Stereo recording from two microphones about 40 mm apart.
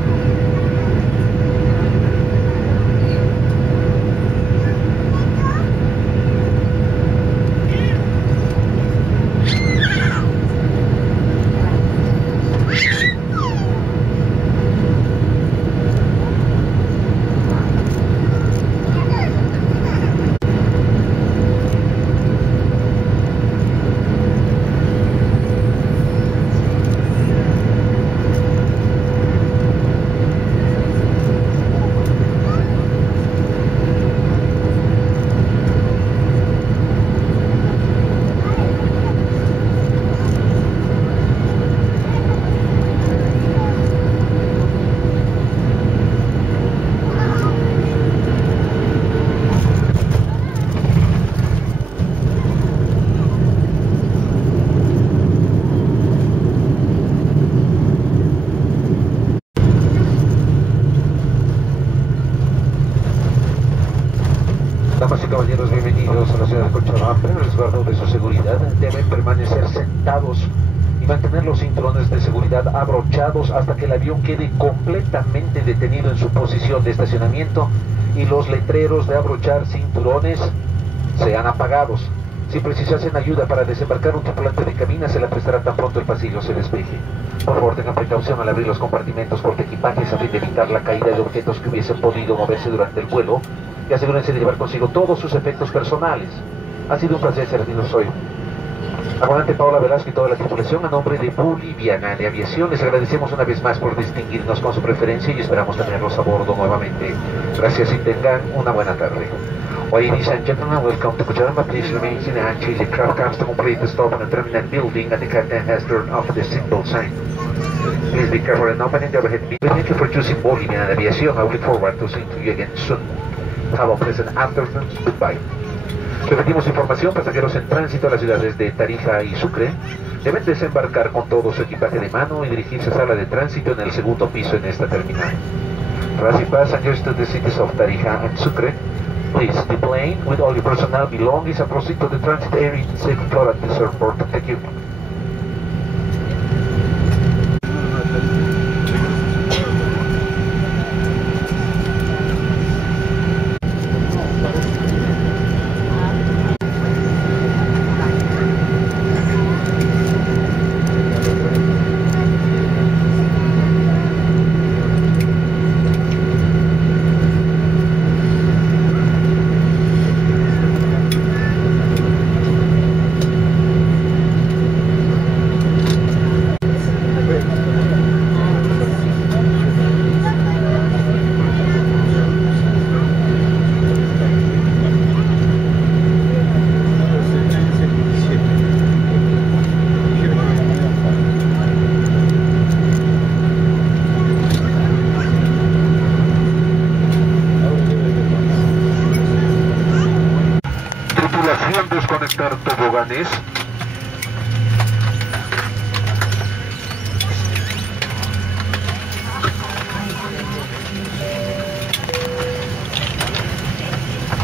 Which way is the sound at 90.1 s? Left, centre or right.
Left.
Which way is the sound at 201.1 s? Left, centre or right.
Left.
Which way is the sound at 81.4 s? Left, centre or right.
Centre.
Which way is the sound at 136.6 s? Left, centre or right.
Left.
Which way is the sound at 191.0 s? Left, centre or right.
Left.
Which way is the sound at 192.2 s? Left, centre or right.
Left.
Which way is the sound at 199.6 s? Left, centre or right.
Centre.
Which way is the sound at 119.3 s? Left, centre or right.
Centre.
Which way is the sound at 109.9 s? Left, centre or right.
Left.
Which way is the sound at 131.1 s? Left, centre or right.
Left.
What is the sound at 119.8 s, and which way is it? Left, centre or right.
Speech, left.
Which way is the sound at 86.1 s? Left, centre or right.
Left.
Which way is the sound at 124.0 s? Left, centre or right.
Left.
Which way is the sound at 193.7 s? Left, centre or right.
Left.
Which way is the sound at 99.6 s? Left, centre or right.
Left.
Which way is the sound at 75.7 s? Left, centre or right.
Left.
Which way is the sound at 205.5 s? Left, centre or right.
Left.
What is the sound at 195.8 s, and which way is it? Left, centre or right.
Vehicle, centre.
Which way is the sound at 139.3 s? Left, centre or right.
Left.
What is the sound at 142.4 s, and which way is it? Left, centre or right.
Speech, left.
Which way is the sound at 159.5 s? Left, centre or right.
Left.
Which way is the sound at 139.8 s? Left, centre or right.
Centre.